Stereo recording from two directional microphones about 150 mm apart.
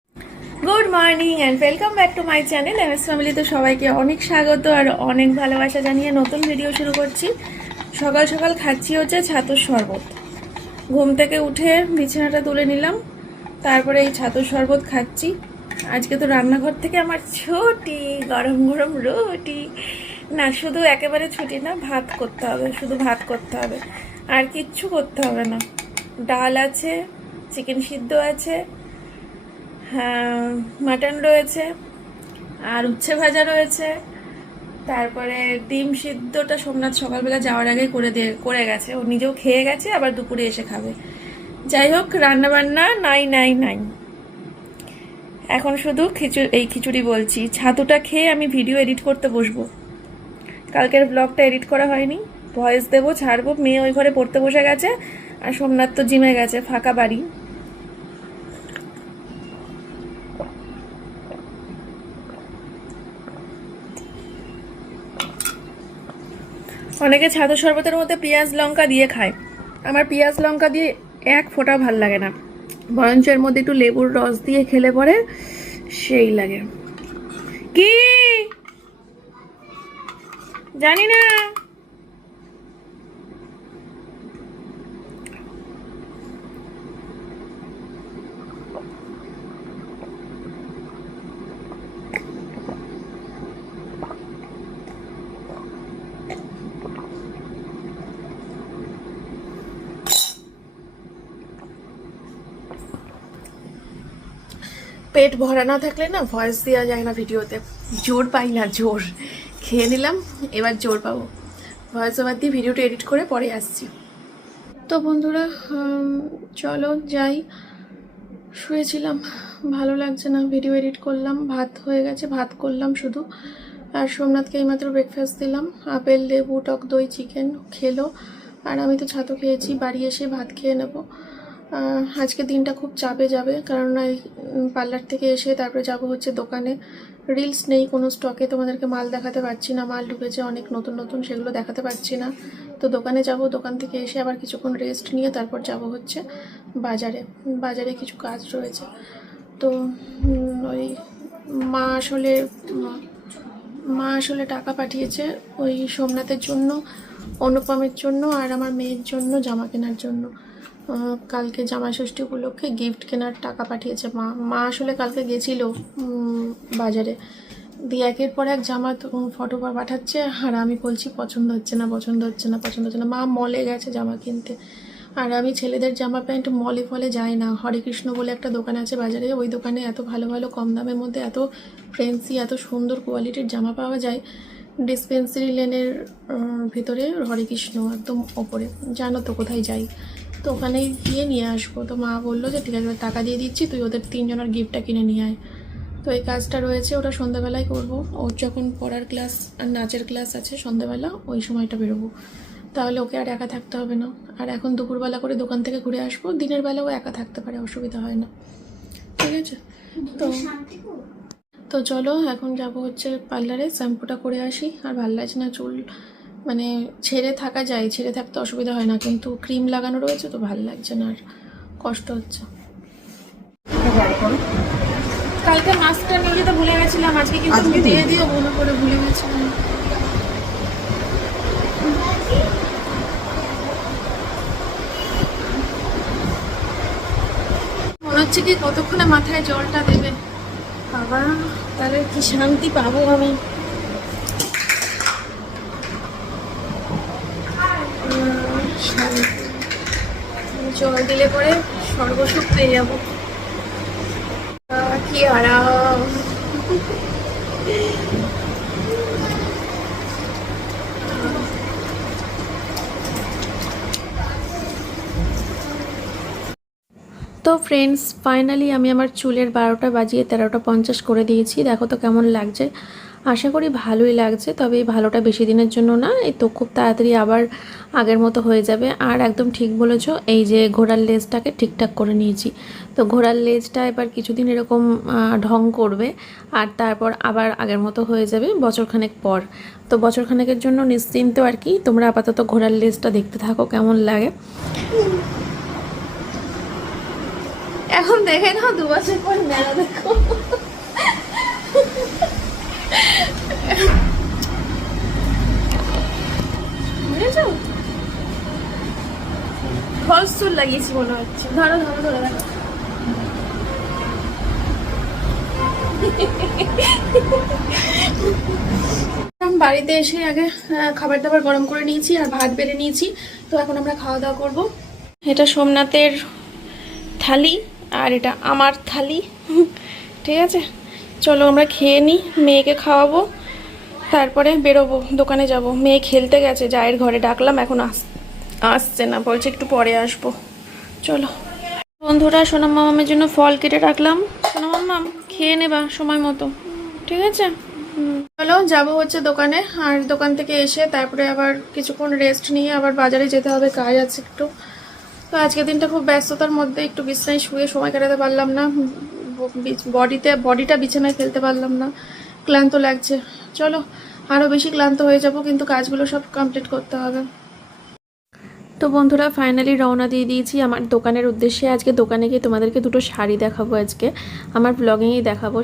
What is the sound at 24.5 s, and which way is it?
A woman's voice, 50° right (ahead or behind).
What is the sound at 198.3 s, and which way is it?
Speech, 65° right (ahead or behind).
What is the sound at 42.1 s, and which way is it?
A woman's voice, 15° left (ahead or behind).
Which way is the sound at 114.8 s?
5° right (ahead or behind).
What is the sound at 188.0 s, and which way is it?
A woman's voice, centre (ahead or behind).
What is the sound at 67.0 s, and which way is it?
A woman's voice, 10° left (ahead or behind).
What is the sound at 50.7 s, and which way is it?
A woman's voice, 15° left (ahead or behind).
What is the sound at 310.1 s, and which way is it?
A woman's voice, 15° right (ahead or behind).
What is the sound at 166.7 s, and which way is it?
A woman's voice, 5° right (ahead or behind).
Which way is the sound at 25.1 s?
5° left (ahead or behind).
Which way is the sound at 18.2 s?
5° left (ahead or behind).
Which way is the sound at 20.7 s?
5° left (ahead or behind).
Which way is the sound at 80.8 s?
15° left (ahead or behind).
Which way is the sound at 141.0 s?
5° right (ahead or behind).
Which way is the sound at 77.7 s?
5° right (ahead or behind).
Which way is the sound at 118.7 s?
5° right (ahead or behind).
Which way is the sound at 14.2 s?
10° left (ahead or behind).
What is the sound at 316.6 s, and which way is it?
Speech, 15° right (ahead or behind).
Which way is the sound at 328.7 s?
5° right (ahead or behind).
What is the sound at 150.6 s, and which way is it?
A woman's voice, 5° right (ahead or behind).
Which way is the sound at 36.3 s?
20° left (ahead or behind).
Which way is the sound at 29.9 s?
5° left (ahead or behind).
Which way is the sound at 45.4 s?
5° left (ahead or behind).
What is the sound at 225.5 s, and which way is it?
A woman's voice, 25° right (ahead or behind).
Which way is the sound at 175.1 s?
Centre (ahead or behind).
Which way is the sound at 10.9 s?
10° left (ahead or behind).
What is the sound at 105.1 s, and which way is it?
A woman's voice, centre (ahead or behind).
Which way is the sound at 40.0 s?
15° left (ahead or behind).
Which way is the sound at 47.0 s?
10° left (ahead or behind).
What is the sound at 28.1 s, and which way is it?
A woman's voice, 5° left (ahead or behind).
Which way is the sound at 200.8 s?
5° right (ahead or behind).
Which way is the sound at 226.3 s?
15° right (ahead or behind).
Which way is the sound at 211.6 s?
5° right (ahead or behind).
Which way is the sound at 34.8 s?
5° right (ahead or behind).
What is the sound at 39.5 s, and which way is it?
A woman's voice, 10° right (ahead or behind).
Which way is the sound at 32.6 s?
15° left (ahead or behind).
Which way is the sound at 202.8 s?
5° right (ahead or behind).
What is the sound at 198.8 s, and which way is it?
A woman's voice, 85° right.